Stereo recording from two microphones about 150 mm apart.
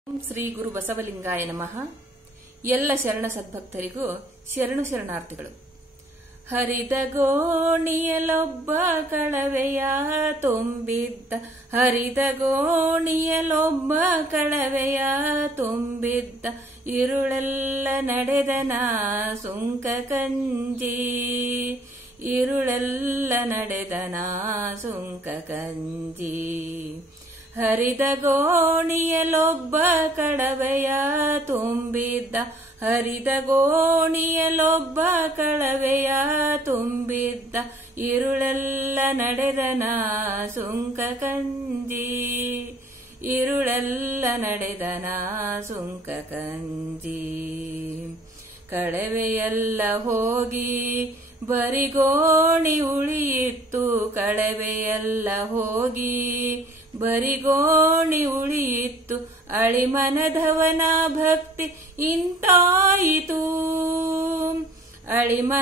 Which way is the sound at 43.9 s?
15° right (ahead or behind).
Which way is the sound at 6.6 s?
15° right (ahead or behind).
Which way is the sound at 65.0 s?
15° right (ahead or behind).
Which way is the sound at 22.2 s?
15° right (ahead or behind).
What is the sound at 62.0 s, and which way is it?
Female singing, 15° right (ahead or behind).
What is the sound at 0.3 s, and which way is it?
Mantra, 15° right (ahead or behind).